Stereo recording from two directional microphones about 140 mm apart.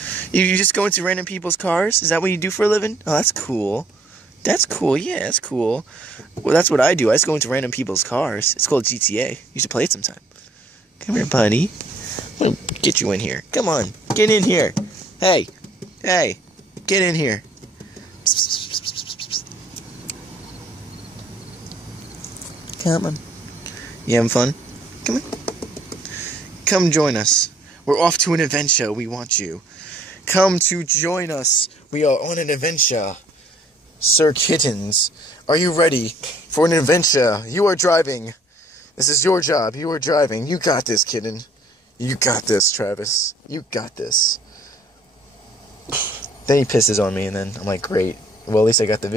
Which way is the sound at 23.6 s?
20° left (ahead or behind).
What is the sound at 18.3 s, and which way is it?
Whispering, 35° left (ahead or behind).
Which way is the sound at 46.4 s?
20° left (ahead or behind).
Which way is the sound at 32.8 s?
70° left (ahead or behind).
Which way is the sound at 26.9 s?
5° left (ahead or behind).